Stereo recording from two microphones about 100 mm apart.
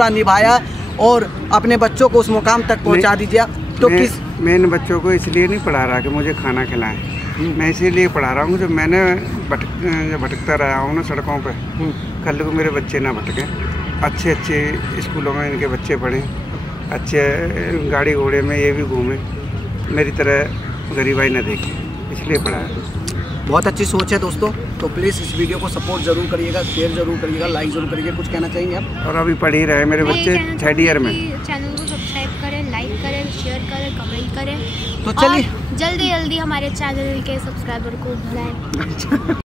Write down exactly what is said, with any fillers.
निभाया और अपने बच्चों को उस मुकाम तक पहुंचा दीजिए। तो मैं, किस मैं इन बच्चों को इसलिए नहीं पढ़ा रहा कि मुझे खाना खिलाएं, मैं इसीलिए पढ़ा रहा हूँ जो मैंने भटक भटकता रहा हूँ ना सड़कों पे, कल को मेरे बच्चे ना भटकें, अच्छे अच्छे स्कूलों में इनके बच्चे पढ़ें, अच्छे गाड़ी घोड़े में ये भी घूमें, मेरी तरह गरीबाई ना देखें, इसलिए पढ़ाया। बहुत अच्छी सोच है दोस्तों, तो प्लीज़ इस वीडियो को सपोर्ट जरूर करिएगा, शेयर जरूर करिएगा, लाइक जरूर करिएगा। कुछ कहना चाहेंगे आप? और अभी पढ़ ही रहे मेरे बच्चे थर्ड ईयर में। चैनल को सब्सक्राइब करें, लाइक करें, शेयर करें, कमेंट करें। तो चलिए जल्दी जल्दी हमारे चैनल के सब्सक्राइबर को बढ़ाएं।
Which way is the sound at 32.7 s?
10° right (ahead or behind).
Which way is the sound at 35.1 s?
Centre (ahead or behind).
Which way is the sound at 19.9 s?
10° left (ahead or behind).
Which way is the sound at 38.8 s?
5° left (ahead or behind).